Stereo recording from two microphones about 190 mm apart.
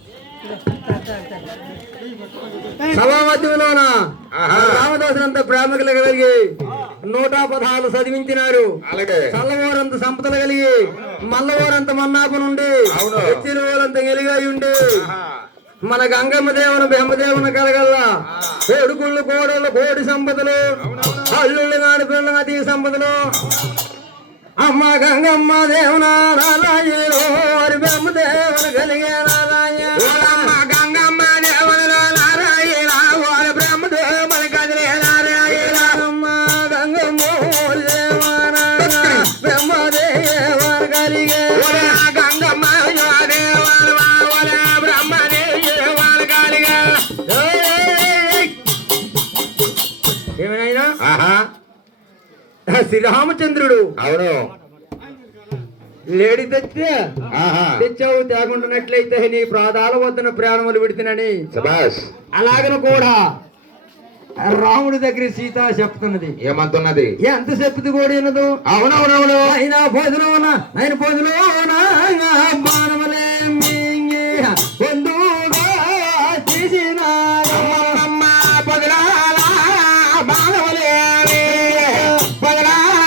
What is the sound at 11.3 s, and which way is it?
A man's voice, 70° right (ahead or behind).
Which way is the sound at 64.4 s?
45° right (ahead or behind).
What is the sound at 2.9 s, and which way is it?
A man's voice, 65° right (ahead or behind).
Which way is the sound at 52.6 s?
75° right (ahead or behind).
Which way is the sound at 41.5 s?
70° right (ahead or behind).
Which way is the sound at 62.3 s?
50° right (ahead or behind).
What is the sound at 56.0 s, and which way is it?
A man's voice, 65° right (ahead or behind).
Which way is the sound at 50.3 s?
70° right (ahead or behind).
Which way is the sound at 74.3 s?
45° right (ahead or behind).